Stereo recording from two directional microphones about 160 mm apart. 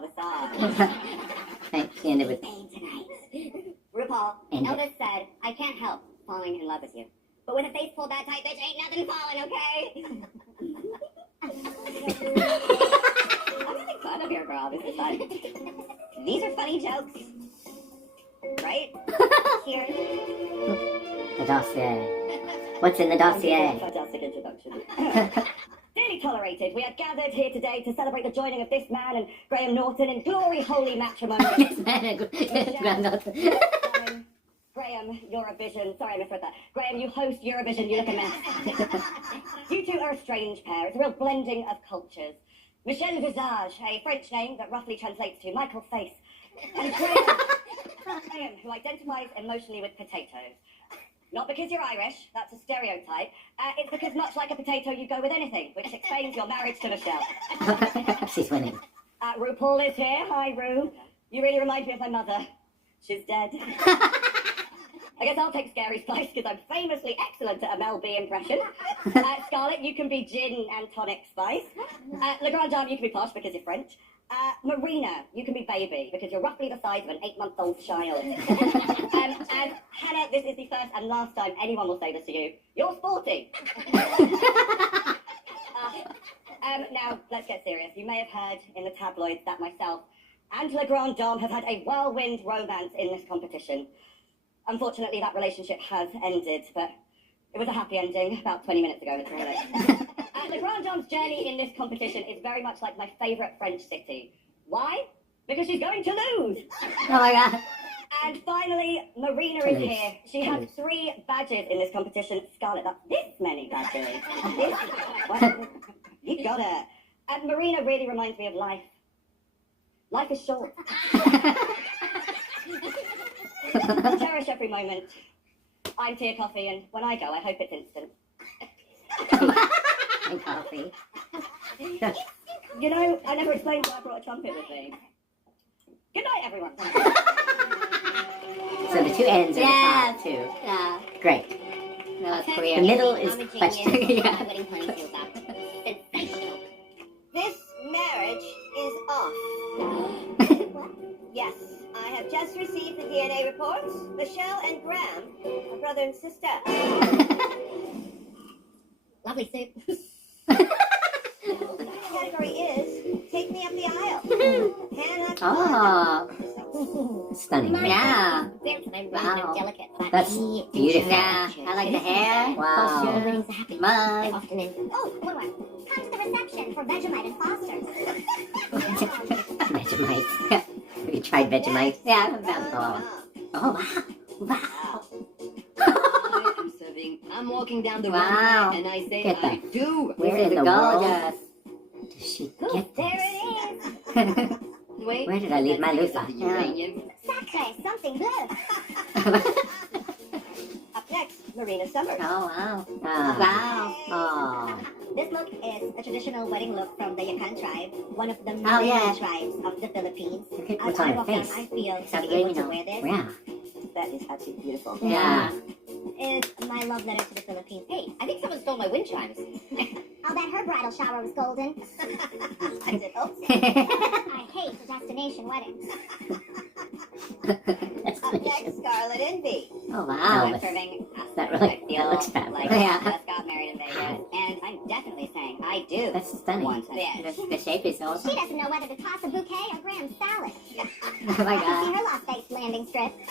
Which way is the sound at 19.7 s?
20° left (ahead or behind).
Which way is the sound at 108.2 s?
25° left (ahead or behind).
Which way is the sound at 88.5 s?
35° left (ahead or behind).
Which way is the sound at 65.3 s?
35° left (ahead or behind).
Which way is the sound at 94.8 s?
30° left (ahead or behind).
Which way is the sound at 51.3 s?
35° left (ahead or behind).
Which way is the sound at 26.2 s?
30° left (ahead or behind).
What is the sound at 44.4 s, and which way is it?
Speech, 30° left (ahead or behind).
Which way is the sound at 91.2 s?
40° left (ahead or behind).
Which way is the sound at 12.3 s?
5° left (ahead or behind).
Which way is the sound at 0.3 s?
30° left (ahead or behind).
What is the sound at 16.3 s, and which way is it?
A woman's voice, 40° left (ahead or behind).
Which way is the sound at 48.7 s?
35° left (ahead or behind).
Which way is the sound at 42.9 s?
40° left (ahead or behind).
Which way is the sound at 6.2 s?
40° left (ahead or behind).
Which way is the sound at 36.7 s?
40° left (ahead or behind).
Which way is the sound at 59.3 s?
35° left (ahead or behind).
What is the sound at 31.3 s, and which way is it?
Speech, 10° left (ahead or behind).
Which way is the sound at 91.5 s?
25° left (ahead or behind).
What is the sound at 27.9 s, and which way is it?
A woman's voice, 40° left (ahead or behind).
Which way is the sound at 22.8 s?
5° right (ahead or behind).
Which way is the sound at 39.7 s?
30° left (ahead or behind).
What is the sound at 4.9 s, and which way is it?
Music, 30° left (ahead or behind).